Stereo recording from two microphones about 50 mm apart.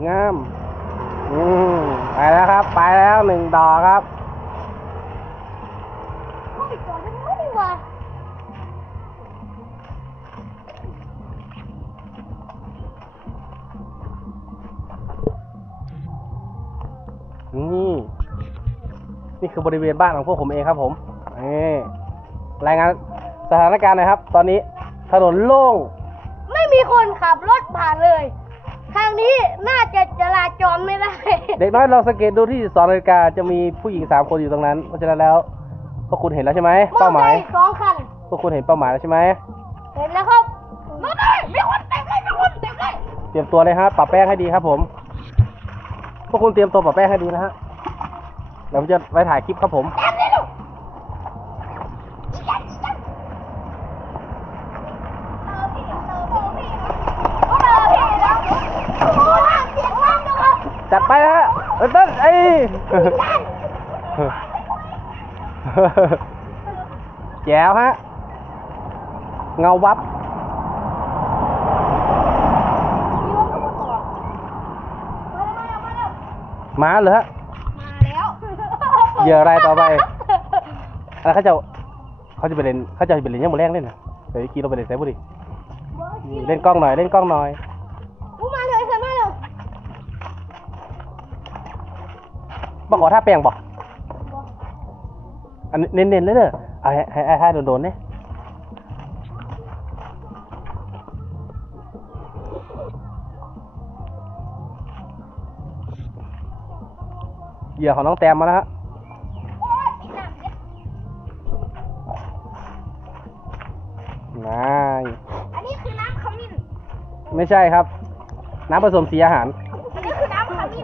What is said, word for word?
งามอืมไปแล้วครับไปแล้วหนึ่งดอกครับนี่นี่คือบริเวณบ้านของพวกผมเองครับผมนี่รายงานสถานการณ์นะครับตอนนี้ถนนโล่งไม่มีคนขับรถผ่านเลยทางนี้น่าจะจราจรไม่ได้เด็กน้อยลองสังเกตดูที่สองนาฬิกาจะมีผู้หญิงสามคนอยู่ตรงนั้นเพราะฉะนั้นแล้วพวกคุณเห็นแล้วใช่ไหมเป้าหมายสองคันพวกคุณเห็นเป้าหมายแล้วใช่ไหมเห็นแล้วครับรถเลยมีคนเต็มเลยมีคนเต็มเลยเตรียมตัวเลยฮะปะแป้งให้ดีครับผมพวกคุณเตรียมตัวปะแป้งให้ดีนะฮะเดี๋ยวผมจะไปถ่ายคลิปครับผมจัดไปนะฮะเออต้นไอ้แจ๋วฮะเงาวับมาเหรอฮะมาแล้วเหยื่ออะไรต่อไปอะไรเขาจะเขาจะไปเล่นเขาจะไปเล่นยังโมแรงเล่นนะเดี๋ยวกี้เราไปเล่นไซบุรีเล่นกล้องหน่อยเล่นกล้องหน่อยมาเลยมาเลยบอกขอท่าแปลงบอกอันเน้นๆเลยเด้อเอาให้ให้ให้โดนๆเนี่ยเหยื่อของน้องแต้มมาแล้วฮะนายอันนี้คือน้ำขมิ้นไม่ใช่ครับน้ำผสมสีอาหาร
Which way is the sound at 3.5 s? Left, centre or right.
Left.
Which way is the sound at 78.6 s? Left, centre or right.
Left.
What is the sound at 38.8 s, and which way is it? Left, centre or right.
A child's voice, left.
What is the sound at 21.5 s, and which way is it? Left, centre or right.
A child's voice, left.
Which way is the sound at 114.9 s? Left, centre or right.
Centre.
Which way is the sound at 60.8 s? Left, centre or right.
Left.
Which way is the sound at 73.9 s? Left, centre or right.
Centre.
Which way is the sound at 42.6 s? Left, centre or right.
Centre.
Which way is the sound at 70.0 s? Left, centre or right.
Centre.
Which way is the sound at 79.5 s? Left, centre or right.
Left.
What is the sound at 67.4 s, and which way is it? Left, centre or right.
Speech, left.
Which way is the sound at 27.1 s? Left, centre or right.
Left.